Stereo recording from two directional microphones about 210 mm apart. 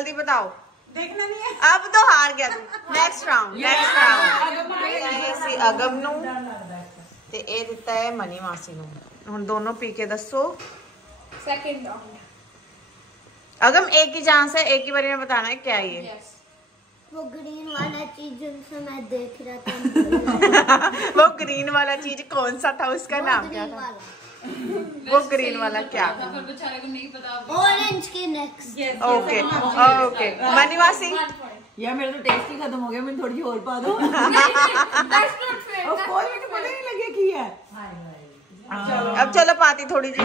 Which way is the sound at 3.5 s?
5° left (ahead or behind).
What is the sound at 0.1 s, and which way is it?
A woman's voice, 15° left (ahead or behind).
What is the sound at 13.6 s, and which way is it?
A woman's voice, 15° left (ahead or behind).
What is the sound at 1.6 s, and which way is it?
A woman's voice, 15° left (ahead or behind).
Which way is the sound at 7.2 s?
15° left (ahead or behind).